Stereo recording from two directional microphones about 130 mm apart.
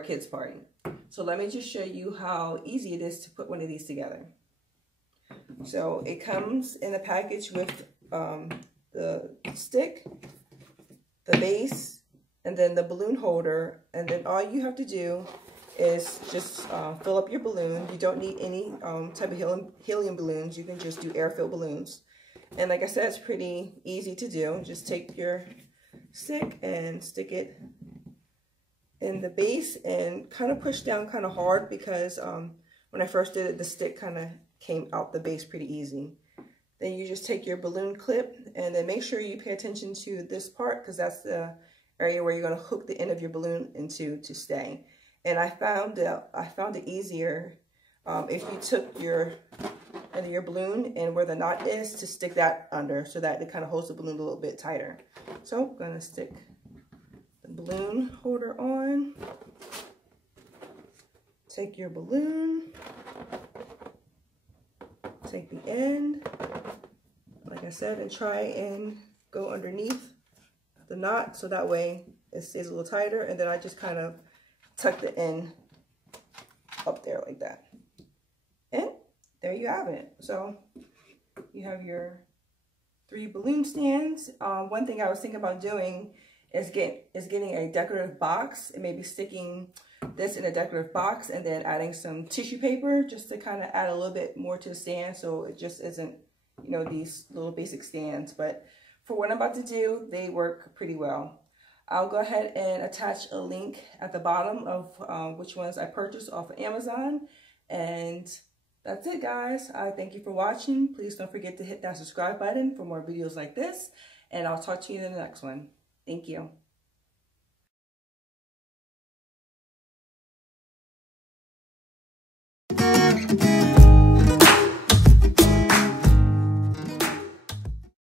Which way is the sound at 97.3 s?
30° right (ahead or behind).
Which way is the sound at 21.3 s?
30° right (ahead or behind).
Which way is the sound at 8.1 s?
45° right (ahead or behind).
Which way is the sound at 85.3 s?
35° right (ahead or behind).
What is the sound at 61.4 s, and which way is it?
Speech, 30° right (ahead or behind).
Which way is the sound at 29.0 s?
35° right (ahead or behind).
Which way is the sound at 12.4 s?
25° right (ahead or behind).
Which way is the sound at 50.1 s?
30° right (ahead or behind).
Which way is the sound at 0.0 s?
40° right (ahead or behind).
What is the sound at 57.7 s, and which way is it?
Speech, 30° right (ahead or behind).